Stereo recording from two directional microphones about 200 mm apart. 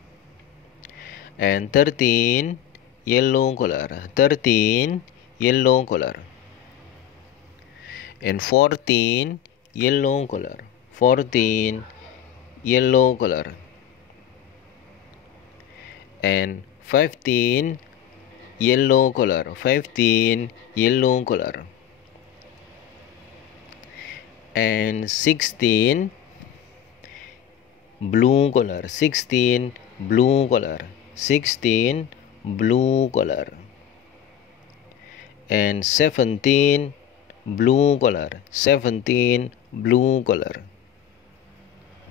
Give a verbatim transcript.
And thirteen, yellow color. thirteen, yellow color. And fourteen, yellow color. fourteen, yellow color. And fifteen, yellow color. fifteen, yellow color. And sixteen, blue color. sixteen, blue color. sixteen, blue color. And seventeen, blue color. seventeen, blue color.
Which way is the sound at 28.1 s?
35° left (ahead or behind).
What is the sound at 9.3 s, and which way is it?
Speech, 45° left (ahead or behind).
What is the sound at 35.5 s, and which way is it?
Speech, 40° left (ahead or behind).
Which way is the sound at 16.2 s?
55° left (ahead or behind).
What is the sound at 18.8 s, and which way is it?
Speech, 40° left (ahead or behind).